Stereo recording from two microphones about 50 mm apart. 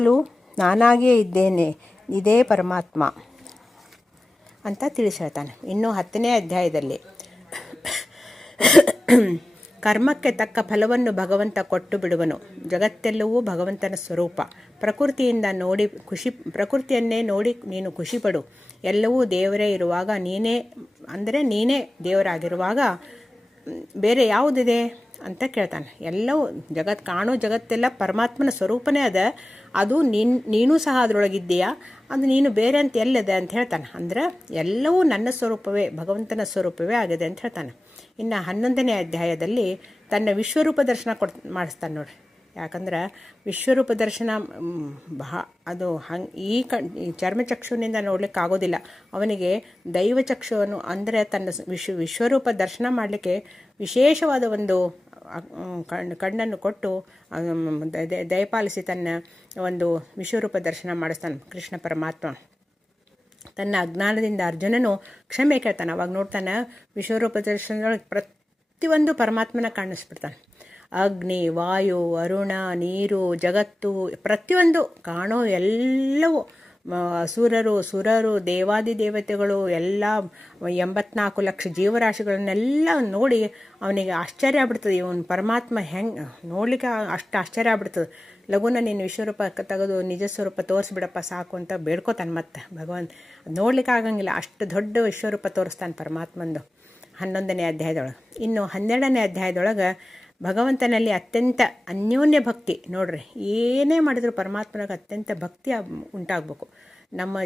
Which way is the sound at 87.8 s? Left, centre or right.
Centre.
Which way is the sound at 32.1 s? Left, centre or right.
Right.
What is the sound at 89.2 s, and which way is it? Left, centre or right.
Speech, centre.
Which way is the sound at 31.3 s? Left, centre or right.
Centre.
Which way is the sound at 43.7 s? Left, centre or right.
Centre.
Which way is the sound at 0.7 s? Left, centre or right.
Centre.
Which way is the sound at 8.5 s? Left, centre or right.
Centre.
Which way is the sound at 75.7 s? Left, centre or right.
Centre.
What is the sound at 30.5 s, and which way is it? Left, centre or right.
A woman's voice, centre.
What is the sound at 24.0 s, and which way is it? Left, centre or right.
A woman's voice, centre.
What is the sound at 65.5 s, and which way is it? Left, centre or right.
Speech, right.